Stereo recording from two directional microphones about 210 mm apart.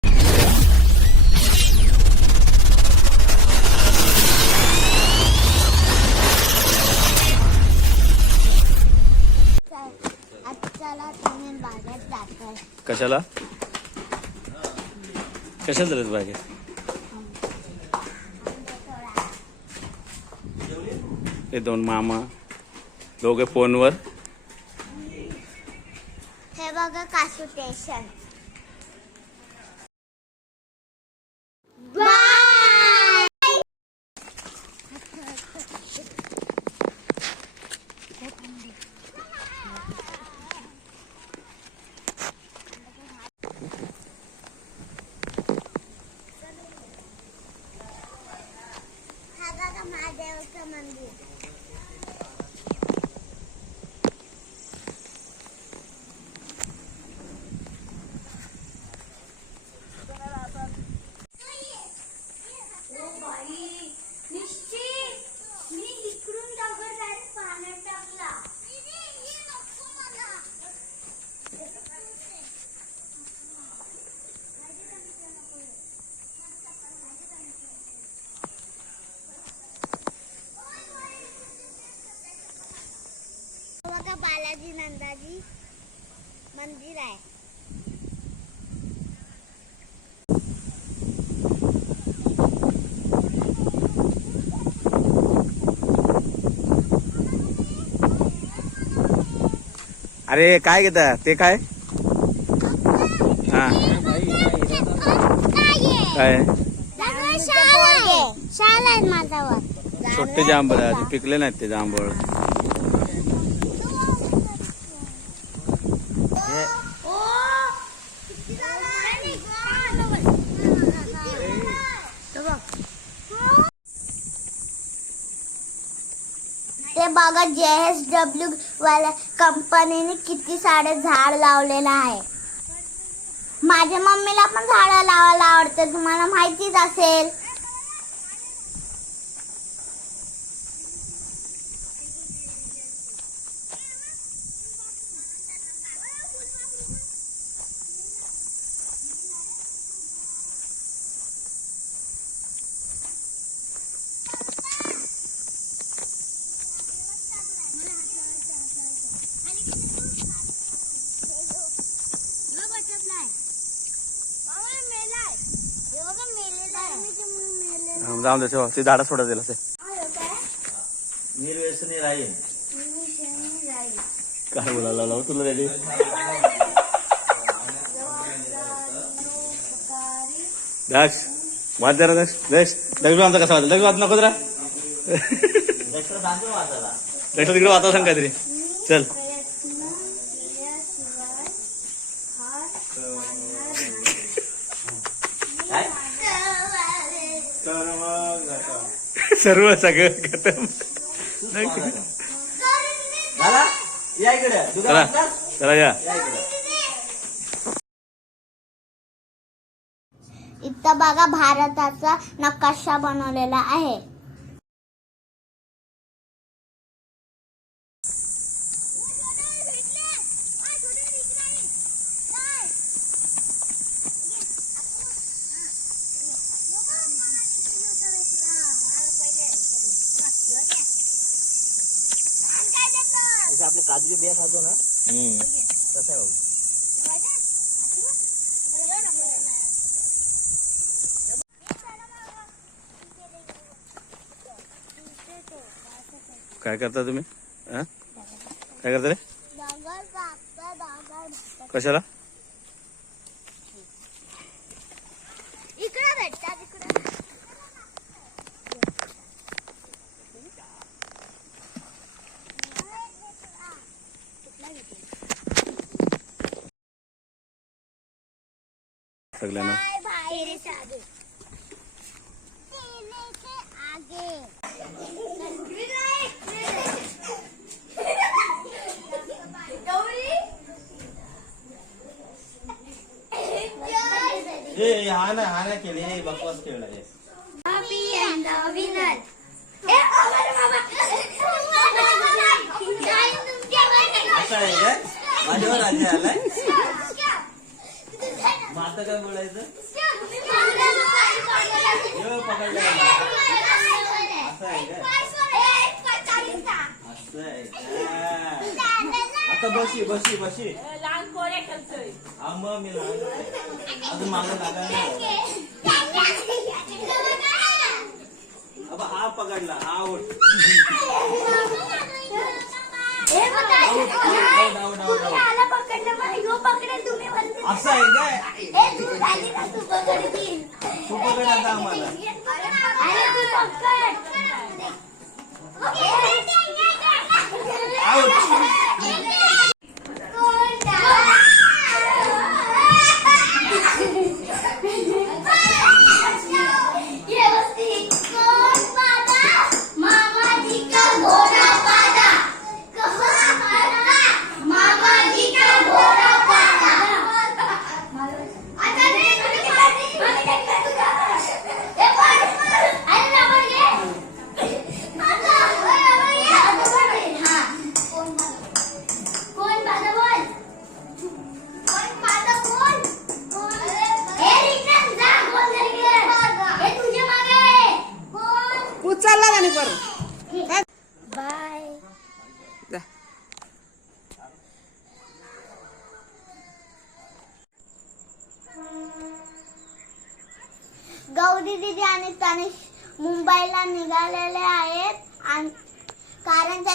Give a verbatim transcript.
कशाला कशाला चालत बागेत? ते दोन मामा दोघे फोनवर. हे बघा कासू स्टेशन. महादेवाचं मंदिर. बालाजी नंदाजी मंदिर आहे. अरे काय घेता ते काय? हा काय शाल आहे माझ्यावर. छोटे जांभळ आहे, पिकले नाहीत ते जांभळ. ते बघा जे एस डब्ल्यू वाल्या कंपनीने किती सारे झाड लावलेलं आहे. माझ्या मम्मीला पण झाडं लावायला आवडते, तुम्हाला माहितीच असेल. जाऊन दे ते झाडा सोडा दिला ते निर्व्यसनी राहील. काय बोलायला लाव तुला त्याची. दक्ष वाद जरा दक्ष दक्ष दक्ष आमचा कसा वाजला? दक्ष वाद नको जरा. दक्ष तिकडे वाचा सांग काहीतरी. चल सर्व सगळं खतम. चला या. इथं बघा भारताचा नकाशा बनवलेला आहे. आपले काजूचे बिया खातो ना कसं आहे काय करता तुम्ही? काय करता रे? कशाला? सगळ्यांना ए हा ना हा ना केले बकवास खेळला आहे. माझ्यावर राज्य आलाय मग आता काय बोलायचं? पकडलं असं आहे काय? असं आहे आता बशी बशी बशी हा मग मी लहान अजून माझं लागायला अब हा पकडला हा आउट असं आहे काय? तू पकड आता आम्हाला गौरी दीदी आणि तनिष मुंबईला निघालेले आहेत कारण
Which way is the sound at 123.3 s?
25° right (ahead or behind).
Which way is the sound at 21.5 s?
5° right (ahead or behind).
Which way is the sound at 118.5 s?
55° right (ahead or behind).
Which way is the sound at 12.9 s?
20° right (ahead or behind).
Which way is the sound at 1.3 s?
Centre (ahead or behind).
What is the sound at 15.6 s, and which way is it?
Speech, 30° right (ahead or behind).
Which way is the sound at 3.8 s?
Centre (ahead or behind).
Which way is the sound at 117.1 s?
55° right (ahead or behind).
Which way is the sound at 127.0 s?
Centre (ahead or behind).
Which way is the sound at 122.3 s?
45° right (ahead or behind).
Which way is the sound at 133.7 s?
Centre (ahead or behind).